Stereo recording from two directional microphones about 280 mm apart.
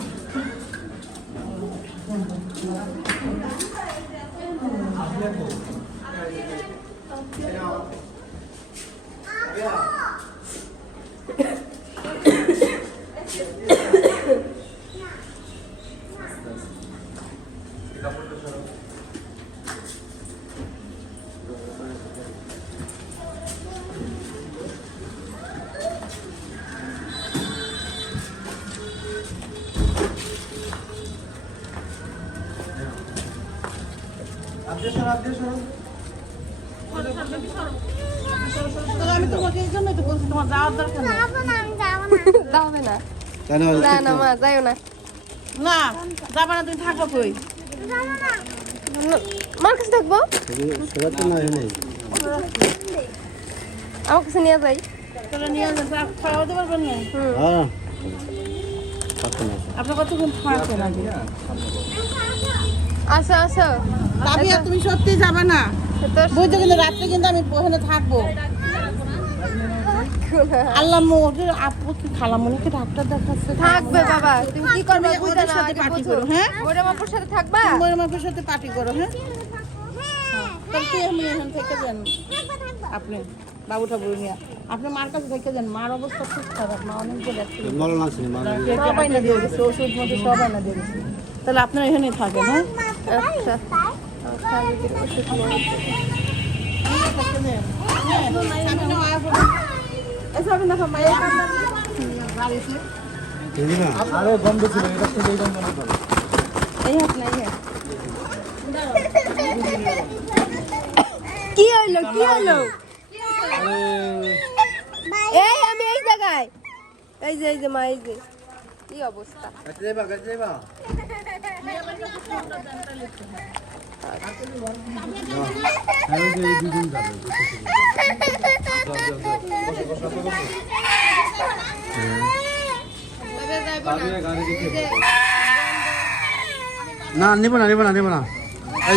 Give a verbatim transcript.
আমি তোমাকে এই জন্যই তো বলছি তোমার যাওয়ার দরকার নেই। যাবো না, আমি যাবো না। যাবে না কেন? না না মা যাইও না। না যাবে না, তুমি থাকো কই? যাবো না, মার কাছে থাকবো। সেটা তো নাই নাই, আমার কাছে নিয়ে যাই। চলো নিয়ে যাও, খাওয়াতে পারবেন না? হ্যাঁ আপনার কতক্ষণ থাকতে লাগে? আসো আসো। তাবিয়া তুমি সত্যি যাবে না? বুঝছো কিন্তু রাত্রে কিন্তু আমি ওখানে থাকবো। আল্লাহ মোর আপু কি খালামণিকে ডাক্তার দেখাচ্ছে। থাকবে বাবা, তুমি কি করবে বুঝা না, আগে পার্টি করো। হ্যাঁ ময়রা আপুর সাথে থাকবা? ময়রা আপুর সাথে পার্টি করো। হ্যাঁ তাহলে কি আমি এখান থেকে যান? আপনি বাবু ঠাকুর নিয়ে আপনি মার কাছে থেকে যান। মার অবস্থা খুব খারাপ, মা অনেক মরণ আছে, সবাই না দিয়ে গেছে, ওষুধ মতো সবাই না দিয়ে গেছে। তাহলে আপনারা এখানেই থাকেন। হ্যাঁ আচ্ছা কি হইলো কি হইলো? এই আমি এই জায়গায়, এই যে এই যে মা, এই যে কি অবস্থা। না নিব না নিব না নিব না।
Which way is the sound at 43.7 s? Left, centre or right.
Centre.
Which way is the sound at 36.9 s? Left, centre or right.
Centre.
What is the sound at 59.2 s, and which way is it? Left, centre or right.
Speech, centre.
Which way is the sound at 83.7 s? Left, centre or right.
Centre.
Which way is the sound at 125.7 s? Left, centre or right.
Centre.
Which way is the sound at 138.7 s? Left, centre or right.
Centre.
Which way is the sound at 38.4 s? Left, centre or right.
Centre.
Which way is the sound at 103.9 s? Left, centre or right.
Centre.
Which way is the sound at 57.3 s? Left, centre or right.
Left.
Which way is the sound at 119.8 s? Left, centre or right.
Left.